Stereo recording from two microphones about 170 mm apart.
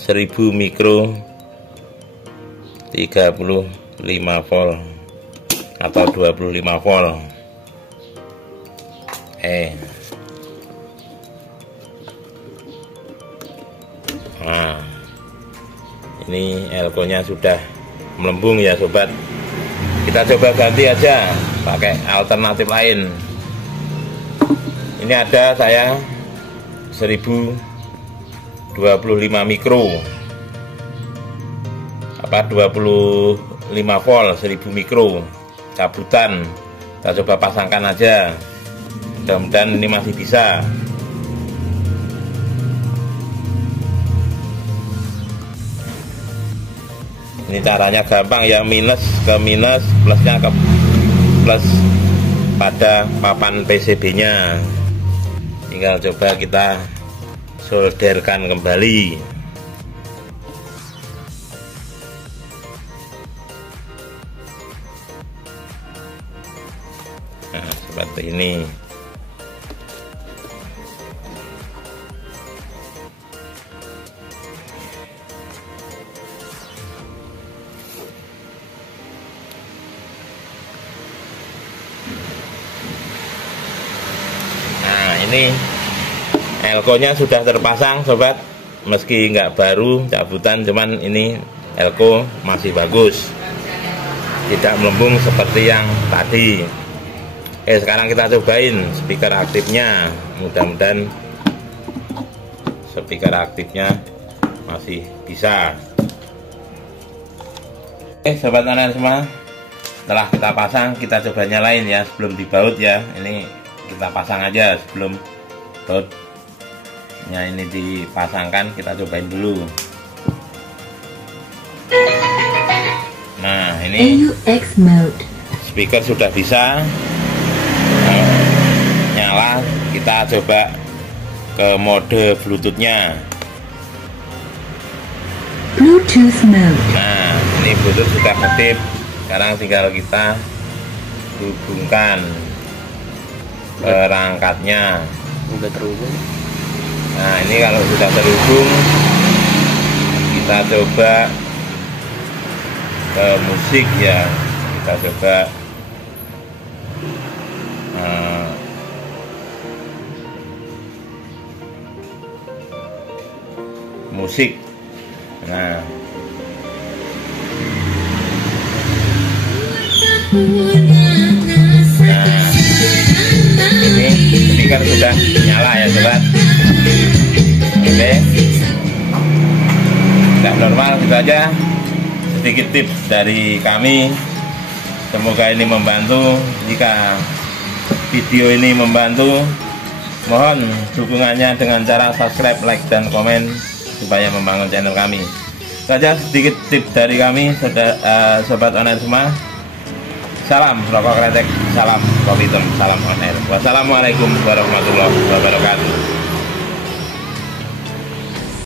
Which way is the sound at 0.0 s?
60° left (ahead or behind).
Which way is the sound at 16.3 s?
45° left (ahead or behind).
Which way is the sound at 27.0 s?
65° left (ahead or behind).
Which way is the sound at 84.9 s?
60° left (ahead or behind).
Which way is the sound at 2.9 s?
60° left (ahead or behind).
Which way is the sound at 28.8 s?
60° left (ahead or behind).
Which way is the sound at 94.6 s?
55° left (ahead or behind).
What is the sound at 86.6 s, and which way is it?
A man's voice, 50° left (ahead or behind).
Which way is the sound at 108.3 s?
45° left (ahead or behind).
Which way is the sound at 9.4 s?
60° left (ahead or behind).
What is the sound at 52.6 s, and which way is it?
Speech, 50° left (ahead or behind).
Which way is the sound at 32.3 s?
55° left (ahead or behind).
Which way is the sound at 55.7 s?
65° left (ahead or behind).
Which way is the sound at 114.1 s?
60° left (ahead or behind).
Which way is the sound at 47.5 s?
50° left (ahead or behind).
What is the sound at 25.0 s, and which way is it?
A man's voice, 50° left (ahead or behind).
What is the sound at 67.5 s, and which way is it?
Music, 55° left (ahead or behind).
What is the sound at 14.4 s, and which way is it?
Speech, 45° left (ahead or behind).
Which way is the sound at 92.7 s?
55° left (ahead or behind).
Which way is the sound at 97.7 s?
60° left (ahead or behind).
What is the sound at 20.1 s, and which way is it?
Speech, 65° left (ahead or behind).